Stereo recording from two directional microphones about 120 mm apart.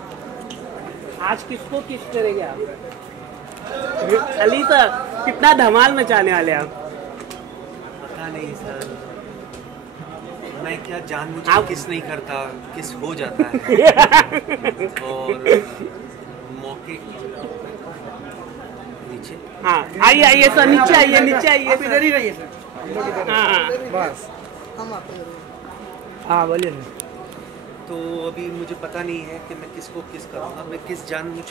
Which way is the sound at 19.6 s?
25° right (ahead or behind).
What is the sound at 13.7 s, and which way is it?
Speech, 25° right (ahead or behind).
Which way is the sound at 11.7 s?
Centre (ahead or behind).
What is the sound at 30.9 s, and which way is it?
Speech, centre (ahead or behind).